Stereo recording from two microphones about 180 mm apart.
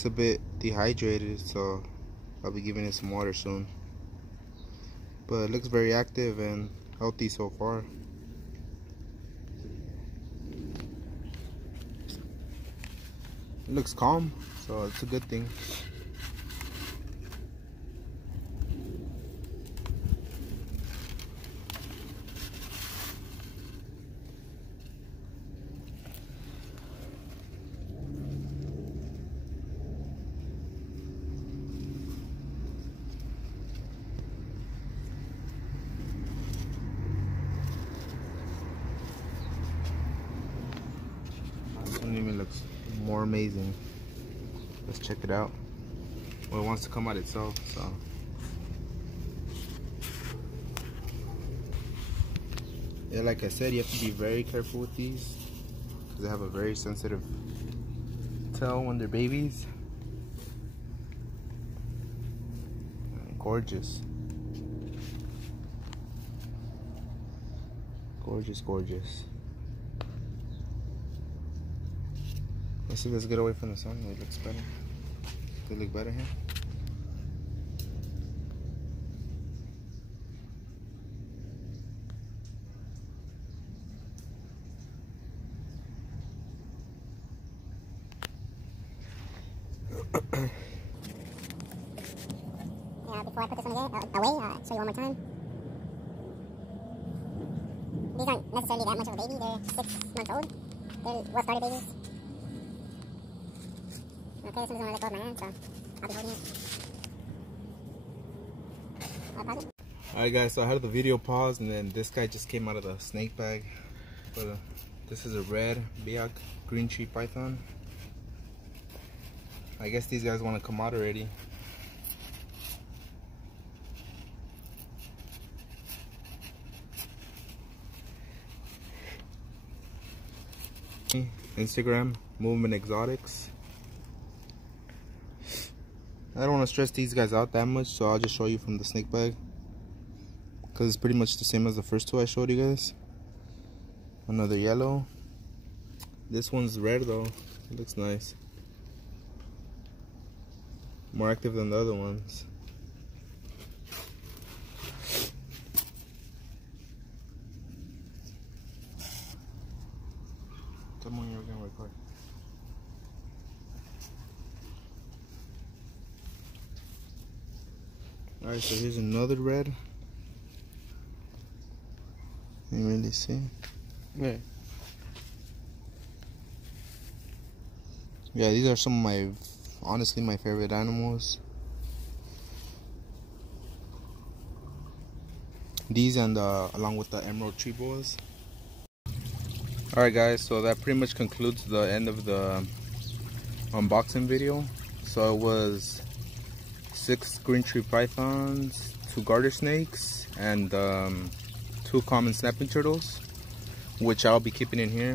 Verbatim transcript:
It's a bit dehydrated, so I'll be giving it some water soon. But it looks very active and healthy so far. It looks calm, so it's a good thing. It even looks more amazing. Let's check it out. Well, it wants to come out itself, so. Yeah, like I said, you have to be very careful with these because they have a very sensitive tail when they're babies. And gorgeous. Gorgeous, gorgeous. Let's see, let's get away from the sun. It looks better. Does it look better here? Yeah, before I put this one away, uh, away uh, show you one more time. These aren't necessarily that much of a baby. They're six months old. They're well-started babies. Okay, this one's gonna let go of my hand, so I'll be holding it. I'll pause it. Alright guys, so I had the video paused and then this guy just came out of the snake bag. But uh, this is a red Biak green tree python. I guess these guys want to come out already. Instagram, Movement Exotics. I don't want to stress these guys out that much, so I'll just show you from the snake bag because it's pretty much the same as the first two I showed you guys. Another yellow. This one's red though. It looks nice. More active than the other ones. Tell me when you're gonna record. Alright, so here's another red. Can you really see? Yeah. Yeah, these are some of my, honestly, my favorite animals. These and uh, along with the emerald tree boas. Alright guys, so that pretty much concludes the end of the unboxing video. So it was six green tree pythons, two garter snakes, and um, two common snapping turtles, which I'll be keeping in here.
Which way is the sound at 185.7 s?
30° right (ahead or behind).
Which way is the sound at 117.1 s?
15° right (ahead or behind).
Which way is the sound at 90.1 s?
10° left (ahead or behind).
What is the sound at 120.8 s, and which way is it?
Speech, 25° right (ahead or behind).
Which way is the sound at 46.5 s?
5° right (ahead or behind).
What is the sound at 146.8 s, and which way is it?
Speech, 40° right (ahead or behind).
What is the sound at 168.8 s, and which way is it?
Speech, 40° right (ahead or behind).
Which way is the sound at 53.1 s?
45° right (ahead or behind).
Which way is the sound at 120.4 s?
15° right (ahead or behind).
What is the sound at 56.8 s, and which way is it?
Speech, centre (ahead or behind).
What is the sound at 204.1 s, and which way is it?
Speech, 15° left (ahead or behind).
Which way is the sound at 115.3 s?
20° right (ahead or behind).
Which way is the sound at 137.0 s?
20° right (ahead or behind).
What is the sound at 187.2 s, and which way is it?
Speech, 35° right (ahead or behind).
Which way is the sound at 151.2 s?
35° right (ahead or behind).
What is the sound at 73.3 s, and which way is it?
Speech, 15° right (ahead or behind).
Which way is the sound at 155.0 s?
15° left (ahead or behind).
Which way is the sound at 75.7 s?
40° left (ahead or behind).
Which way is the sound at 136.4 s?
15° right (ahead or behind).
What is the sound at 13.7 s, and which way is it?
Speech, 20° right (ahead or behind).